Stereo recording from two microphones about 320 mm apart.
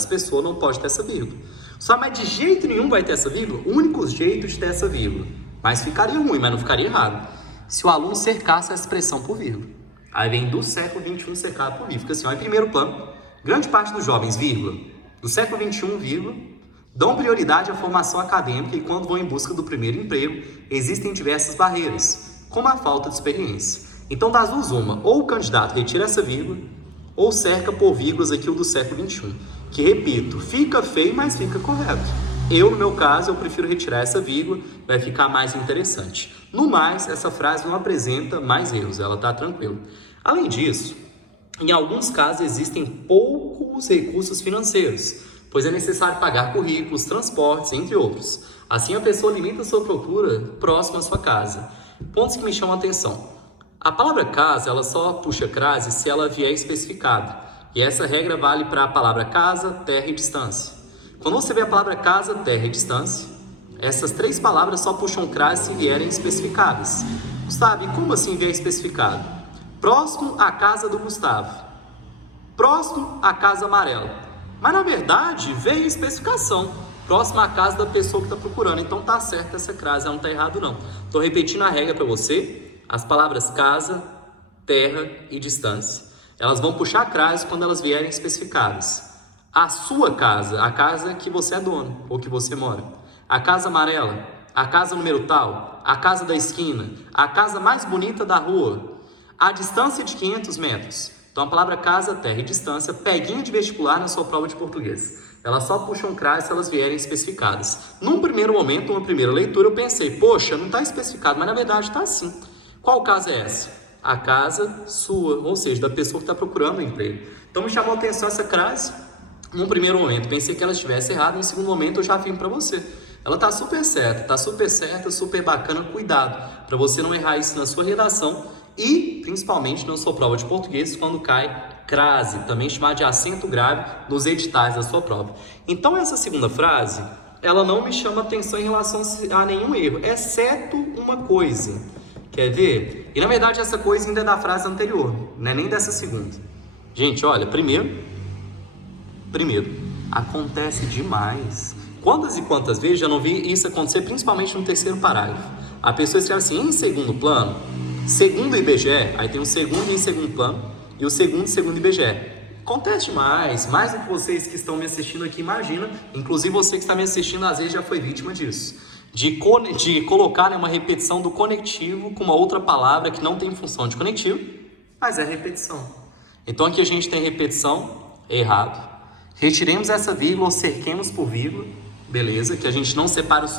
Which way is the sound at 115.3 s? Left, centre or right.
Centre.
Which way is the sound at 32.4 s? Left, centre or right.
Centre.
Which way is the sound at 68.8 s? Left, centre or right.
Centre.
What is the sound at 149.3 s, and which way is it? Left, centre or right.
A man's voice, centre.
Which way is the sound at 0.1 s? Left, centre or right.
Centre.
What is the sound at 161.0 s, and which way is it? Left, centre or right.
A woman's voice, centre.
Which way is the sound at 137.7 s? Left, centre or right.
Centre.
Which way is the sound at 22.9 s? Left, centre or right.
Centre.